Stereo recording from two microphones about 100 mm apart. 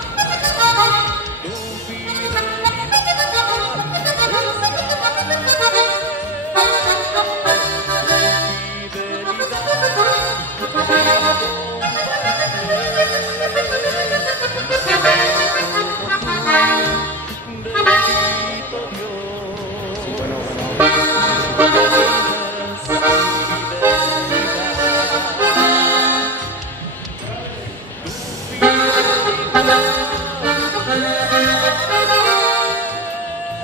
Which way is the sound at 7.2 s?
15° left (ahead or behind).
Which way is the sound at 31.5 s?
15° left (ahead or behind).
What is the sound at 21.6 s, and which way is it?
Music, 15° right (ahead or behind).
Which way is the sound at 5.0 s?
20° left (ahead or behind).